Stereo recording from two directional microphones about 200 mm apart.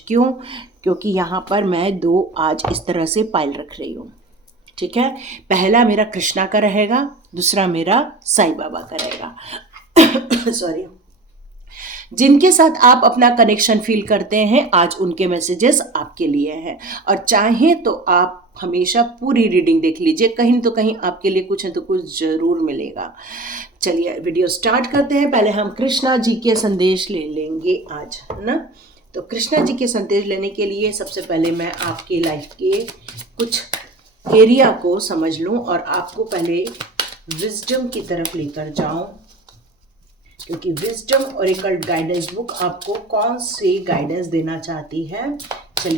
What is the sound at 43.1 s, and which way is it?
Speech, 55° right (ahead or behind).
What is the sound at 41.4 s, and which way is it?
Speech, 55° right (ahead or behind).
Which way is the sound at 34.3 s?
45° right (ahead or behind).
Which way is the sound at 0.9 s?
15° right (ahead or behind).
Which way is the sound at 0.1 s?
35° right (ahead or behind).